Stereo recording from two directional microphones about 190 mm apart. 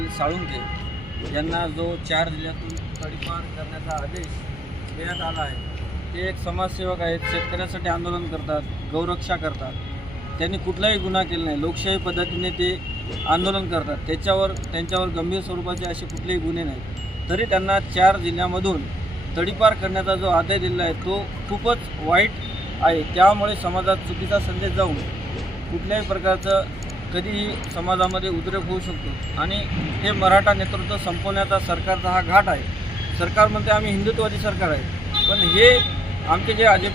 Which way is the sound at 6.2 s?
5° right (ahead or behind).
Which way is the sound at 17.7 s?
5° right (ahead or behind).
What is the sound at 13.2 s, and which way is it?
Speech, 10° right (ahead or behind).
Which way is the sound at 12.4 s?
20° left (ahead or behind).